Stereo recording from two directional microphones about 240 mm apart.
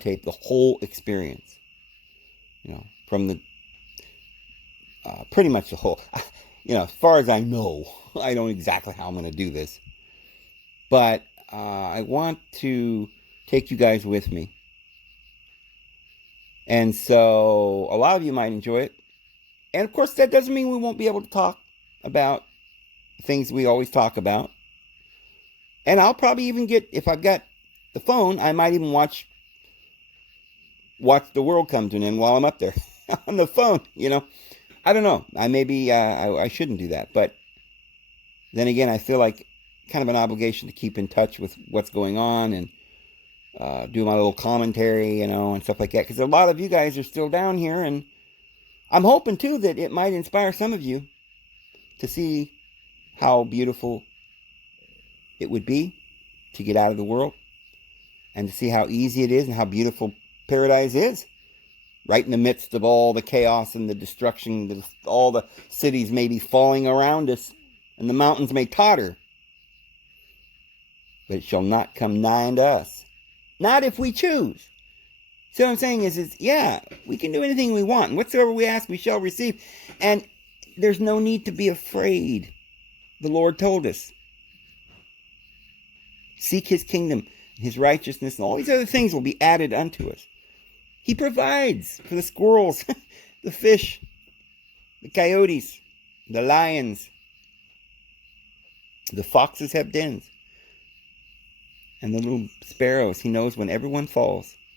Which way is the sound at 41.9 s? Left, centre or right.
Left.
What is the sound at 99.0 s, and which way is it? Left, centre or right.
Speech, left.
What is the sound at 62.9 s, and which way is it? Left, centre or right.
Speech, left.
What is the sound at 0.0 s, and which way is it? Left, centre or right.
Speech, left.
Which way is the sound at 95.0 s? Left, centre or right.
Left.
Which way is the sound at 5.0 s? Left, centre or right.
Left.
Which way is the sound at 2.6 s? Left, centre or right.
Left.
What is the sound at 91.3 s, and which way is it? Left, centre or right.
Speech, left.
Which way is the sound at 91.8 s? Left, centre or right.
Left.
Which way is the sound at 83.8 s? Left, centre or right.
Left.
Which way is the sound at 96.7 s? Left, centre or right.
Left.